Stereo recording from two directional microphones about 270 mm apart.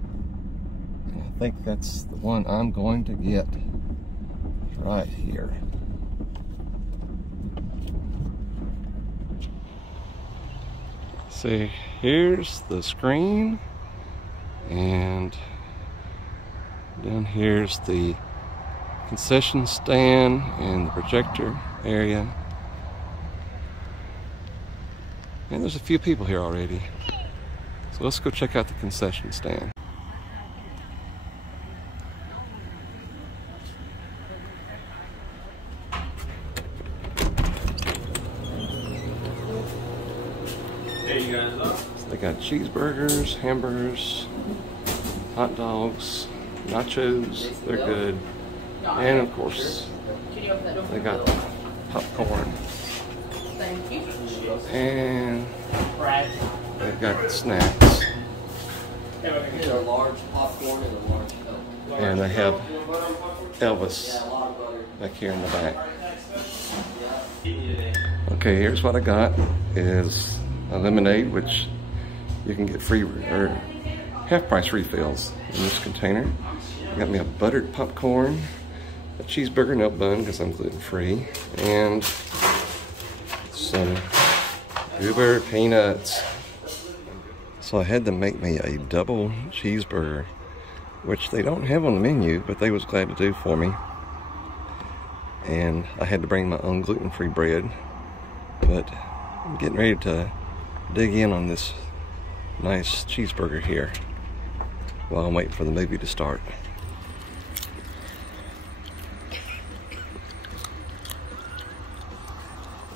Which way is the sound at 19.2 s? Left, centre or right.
Centre.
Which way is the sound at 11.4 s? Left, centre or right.
Centre.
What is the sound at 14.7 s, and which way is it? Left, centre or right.
Speech, centre.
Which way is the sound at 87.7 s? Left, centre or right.
Centre.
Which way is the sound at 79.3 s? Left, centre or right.
Centre.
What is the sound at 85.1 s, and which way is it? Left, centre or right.
Speech, centre.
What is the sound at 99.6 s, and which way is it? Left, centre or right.
Speech, centre.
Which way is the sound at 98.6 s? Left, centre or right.
Left.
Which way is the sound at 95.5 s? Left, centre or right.
Centre.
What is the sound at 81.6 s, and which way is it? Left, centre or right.
Speech, centre.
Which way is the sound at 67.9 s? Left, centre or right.
Centre.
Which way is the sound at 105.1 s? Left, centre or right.
Centre.